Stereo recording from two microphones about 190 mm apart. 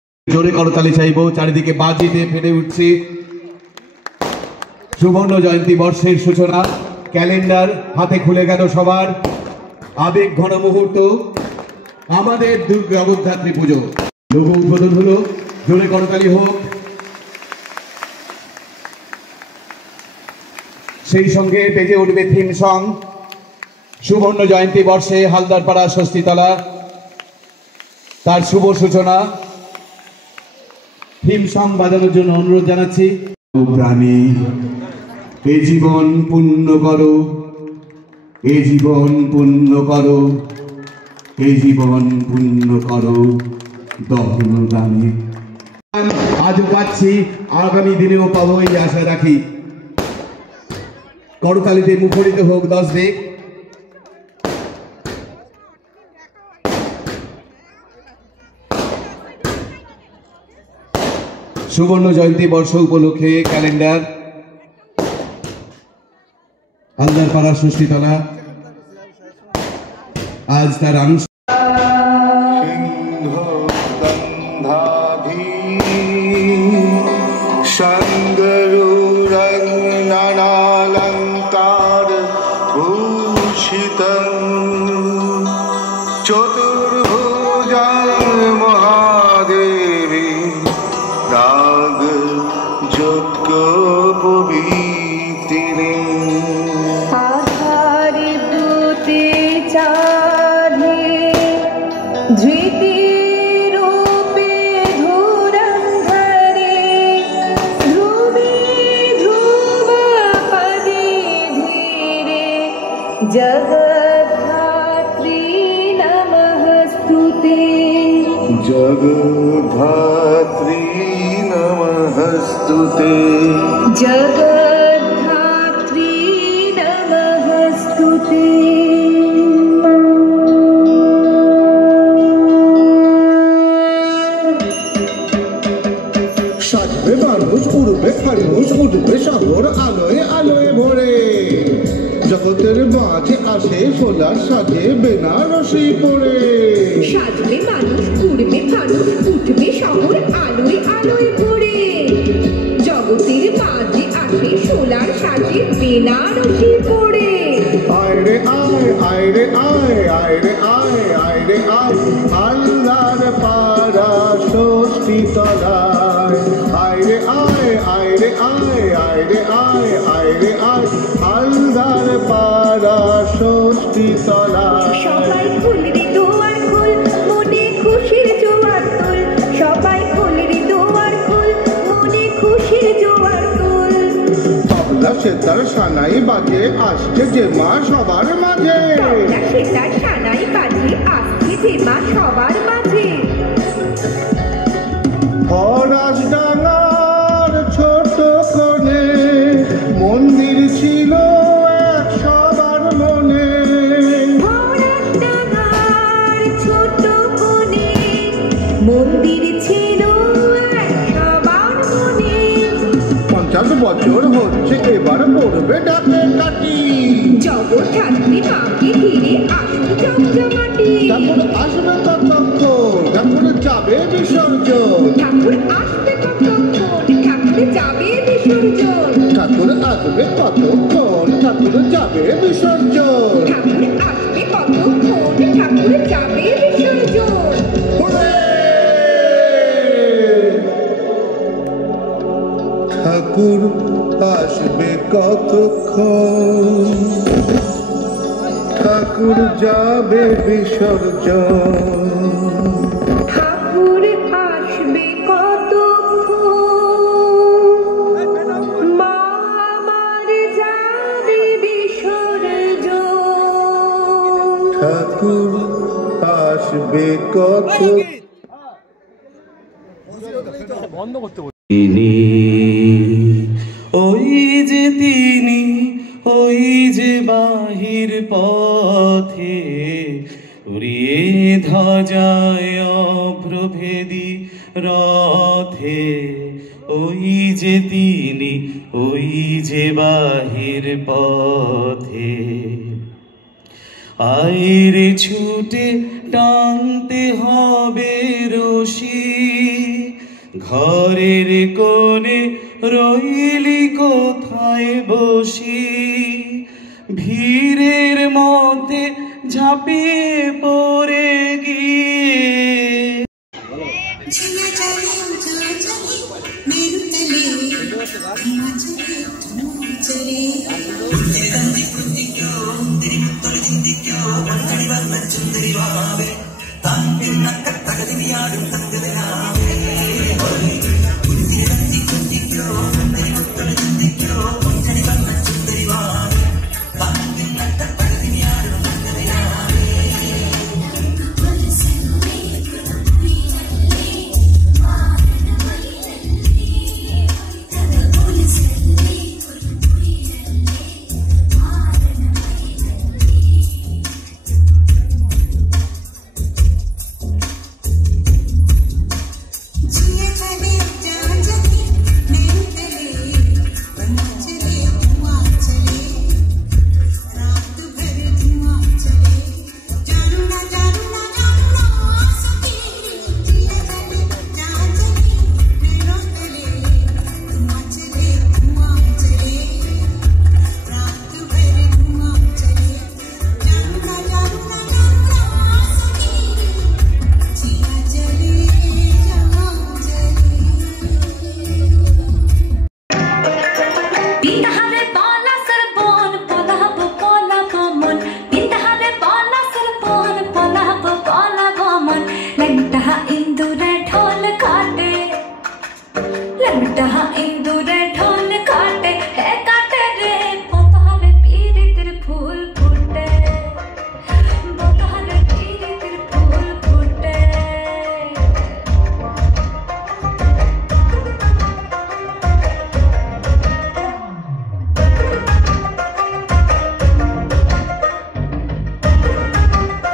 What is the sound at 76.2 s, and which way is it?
Music, 90° right.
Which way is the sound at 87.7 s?
65° right (ahead or behind).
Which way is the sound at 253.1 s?
50° right (ahead or behind).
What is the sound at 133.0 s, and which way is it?
Shofar, 50° right (ahead or behind).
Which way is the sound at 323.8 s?
10° left (ahead or behind).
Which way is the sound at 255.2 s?
55° right (ahead or behind).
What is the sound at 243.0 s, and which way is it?
Music, 50° right (ahead or behind).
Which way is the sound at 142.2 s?
50° right (ahead or behind).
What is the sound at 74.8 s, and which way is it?
Mantra, 80° right.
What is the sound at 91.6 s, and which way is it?
Music, 65° right (ahead or behind).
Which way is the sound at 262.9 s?
50° right (ahead or behind).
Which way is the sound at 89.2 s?
40° right (ahead or behind).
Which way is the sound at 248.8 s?
50° right (ahead or behind).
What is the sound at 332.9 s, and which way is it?
Music, 15° left (ahead or behind).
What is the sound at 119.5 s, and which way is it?
Mantra, 30° left (ahead or behind).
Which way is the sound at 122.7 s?
25° right (ahead or behind).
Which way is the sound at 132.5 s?
90° right.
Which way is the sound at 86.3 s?
65° right (ahead or behind).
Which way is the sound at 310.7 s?
55° right (ahead or behind).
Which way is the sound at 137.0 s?
50° right (ahead or behind).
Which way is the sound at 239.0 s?
50° right (ahead or behind).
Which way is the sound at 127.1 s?
80° right.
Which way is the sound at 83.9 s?
65° right (ahead or behind).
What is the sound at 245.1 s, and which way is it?
Speech, 50° right (ahead or behind).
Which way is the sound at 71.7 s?
80° right.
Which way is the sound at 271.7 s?
55° right (ahead or behind).